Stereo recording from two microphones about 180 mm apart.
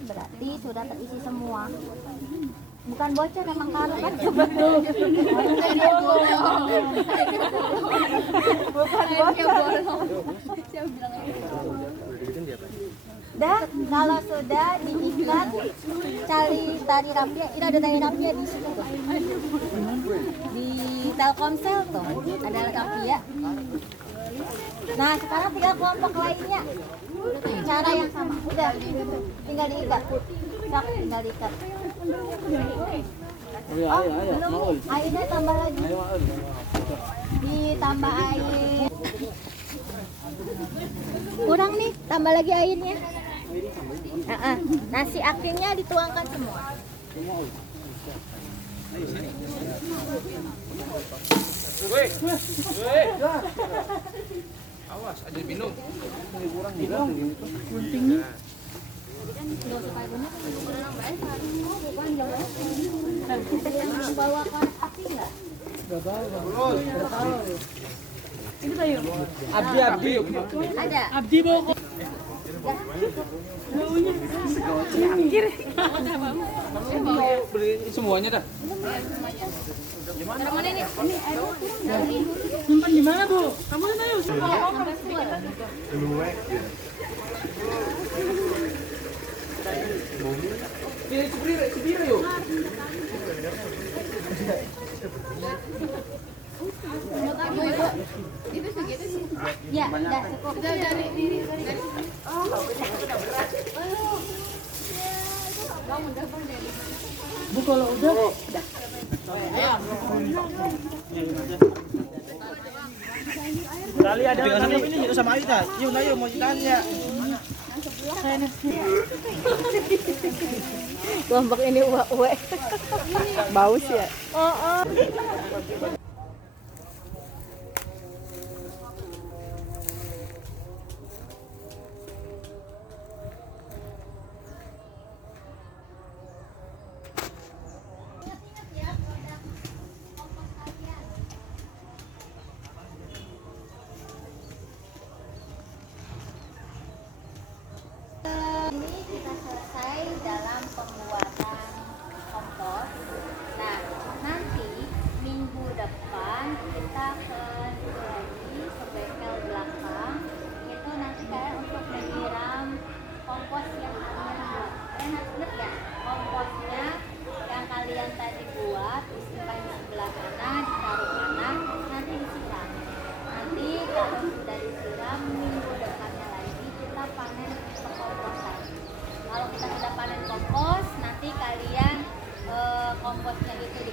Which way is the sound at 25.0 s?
15° right (ahead or behind).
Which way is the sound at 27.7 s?
20° right (ahead or behind).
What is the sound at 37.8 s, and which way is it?
Speech, 20° right (ahead or behind).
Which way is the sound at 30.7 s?
20° right (ahead or behind).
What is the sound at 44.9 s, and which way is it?
A woman's voice, 10° left (ahead or behind).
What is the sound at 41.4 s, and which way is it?
Speech, 25° right (ahead or behind).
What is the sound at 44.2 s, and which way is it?
A child's voice, 5° right (ahead or behind).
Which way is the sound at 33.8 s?
35° left (ahead or behind).